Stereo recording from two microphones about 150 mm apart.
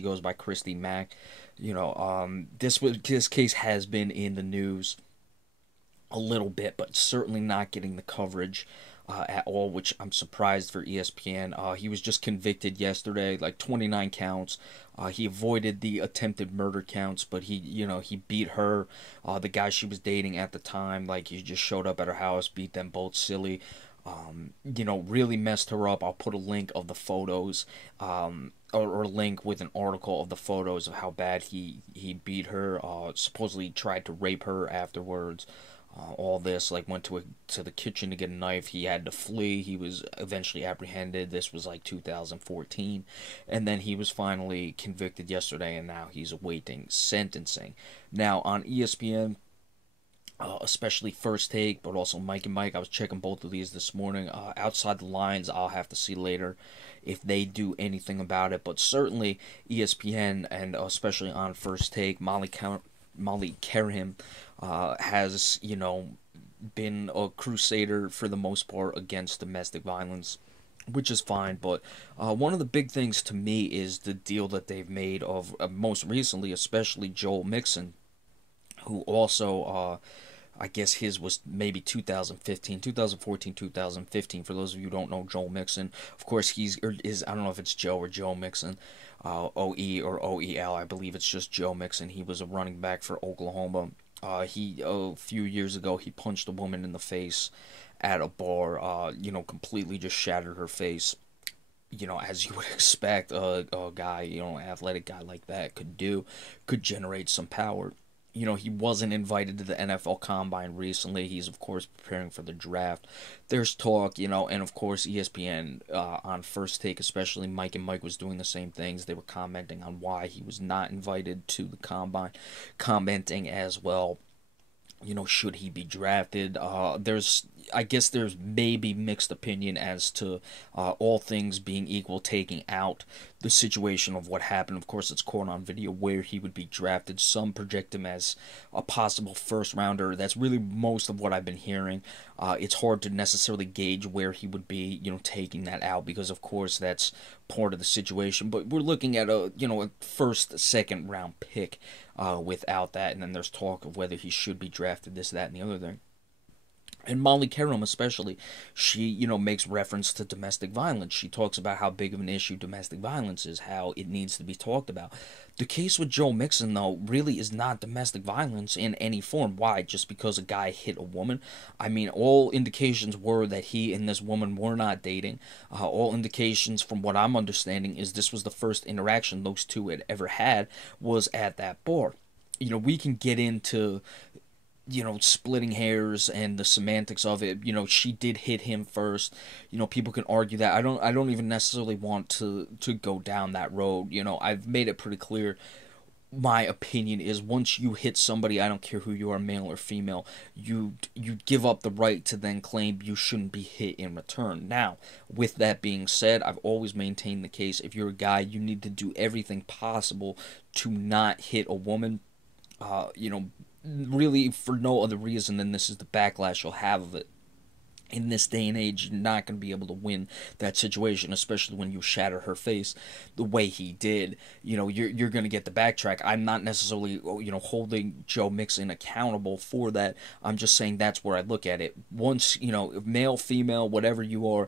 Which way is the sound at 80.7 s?
40° right (ahead or behind).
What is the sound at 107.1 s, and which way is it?
Speech, 40° right (ahead or behind).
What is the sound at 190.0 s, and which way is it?
Speech, 45° right (ahead or behind).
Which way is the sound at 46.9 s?
35° right (ahead or behind).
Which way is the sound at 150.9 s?
30° right (ahead or behind).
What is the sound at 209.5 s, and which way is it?
Speech, 45° right (ahead or behind).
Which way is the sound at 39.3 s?
5° right (ahead or behind).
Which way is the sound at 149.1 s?
45° right (ahead or behind).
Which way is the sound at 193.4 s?
35° right (ahead or behind).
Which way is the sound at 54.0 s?
35° right (ahead or behind).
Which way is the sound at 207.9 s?
45° right (ahead or behind).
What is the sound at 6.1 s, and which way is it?
Speech, 35° right (ahead or behind).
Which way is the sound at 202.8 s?
5° right (ahead or behind).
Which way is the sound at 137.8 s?
35° right (ahead or behind).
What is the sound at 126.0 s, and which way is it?
Speech, 45° right (ahead or behind).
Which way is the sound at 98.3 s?
40° right (ahead or behind).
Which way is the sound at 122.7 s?
40° right (ahead or behind).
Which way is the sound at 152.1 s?
45° right (ahead or behind).